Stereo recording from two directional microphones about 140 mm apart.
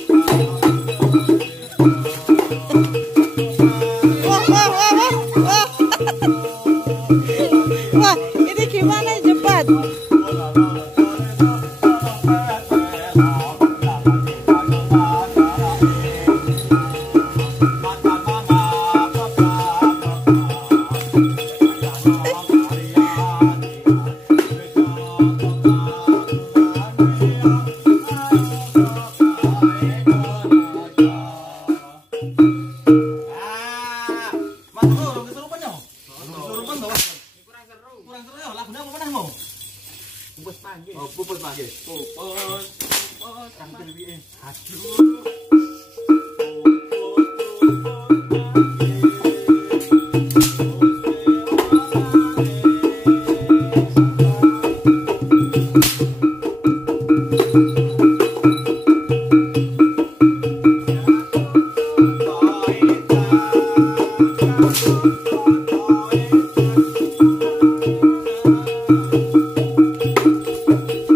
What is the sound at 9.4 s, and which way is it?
Music, 10° right (ahead or behind).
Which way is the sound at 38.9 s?
5° left (ahead or behind).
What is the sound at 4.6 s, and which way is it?
Music, centre (ahead or behind).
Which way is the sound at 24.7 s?
30° left (ahead or behind).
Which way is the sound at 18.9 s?
10° left (ahead or behind).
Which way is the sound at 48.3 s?
15° left (ahead or behind).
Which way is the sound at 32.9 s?
Centre (ahead or behind).